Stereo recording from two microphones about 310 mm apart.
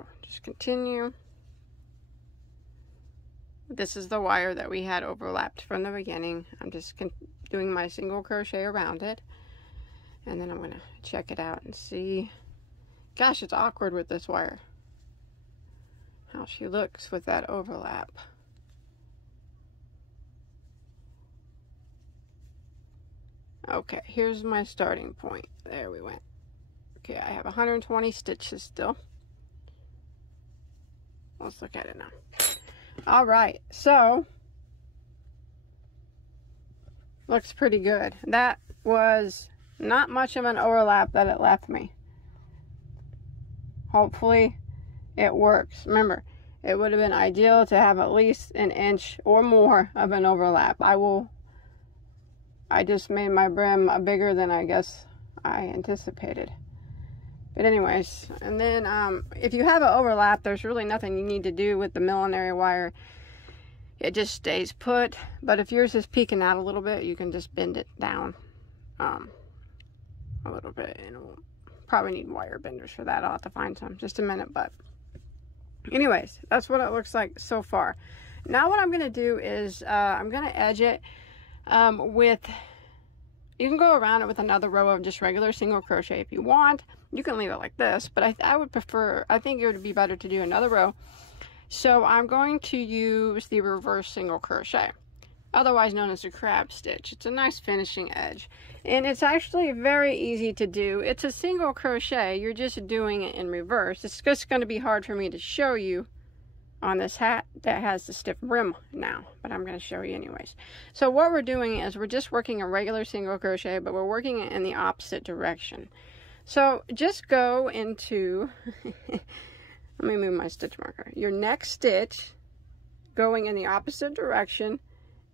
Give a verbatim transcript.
just continue. This is the wire that we had overlapped from the beginning. I'm just doing my single crochet around it, and then I'm going to check it out and see. Gosh, it's awkward with this wire, how she looks with that overlap. Okay, here's my starting point. There we went. Okay, I have one hundred twenty stitches still. Let's look at it now. All right, so looks pretty good. That was not much of an overlap that it left me. Hopefully it works. Remember, it would have been ideal to have at least an inch or more of an overlap. I will I just made my brim bigger than I guess I anticipated. But anyways, and then um, if you have an overlap, there's really nothing you need to do with the millinery wire. It just stays put. But if yours is peeking out a little bit, you can just bend it down um, a little bit. And we'll probably need wire benders for that. I'll have to find some. Just a minute. But anyways, that's what it looks like so far. Now what I'm going to do is uh, I'm going to edge it um, with... You can go around it with another row of just regular single crochet if you want. You can leave it like this, but I, I would prefer, I think it would be better to do another row. So I'm going to use the reverse single crochet, otherwise known as a crab stitch. It's a nice finishing edge, and it's actually very easy to do. It's a single crochet, you're just doing it in reverse. It's just going to be hard for me to show you on this hat that has the stiff brim now, but I'm going to show you anyways. So what we're doing is we're just working a regular single crochet, but we're working it in the opposite direction. So just go into let me move my stitch marker, your next stitch going in the opposite direction,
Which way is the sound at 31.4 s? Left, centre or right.
Centre.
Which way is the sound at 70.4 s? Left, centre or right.
Centre.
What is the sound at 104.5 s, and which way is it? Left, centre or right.
Speech, centre.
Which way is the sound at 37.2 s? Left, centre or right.
Centre.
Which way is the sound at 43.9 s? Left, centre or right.
Centre.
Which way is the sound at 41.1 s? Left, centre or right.
Centre.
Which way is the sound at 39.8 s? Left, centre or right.
Centre.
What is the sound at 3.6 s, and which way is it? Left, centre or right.
Speech, centre.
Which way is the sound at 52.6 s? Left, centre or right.
Centre.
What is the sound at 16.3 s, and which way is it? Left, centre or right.
Speech, centre.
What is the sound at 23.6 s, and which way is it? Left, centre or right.
Speech, centre.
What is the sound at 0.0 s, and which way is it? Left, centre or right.
Speech, centre.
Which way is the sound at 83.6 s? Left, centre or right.
Centre.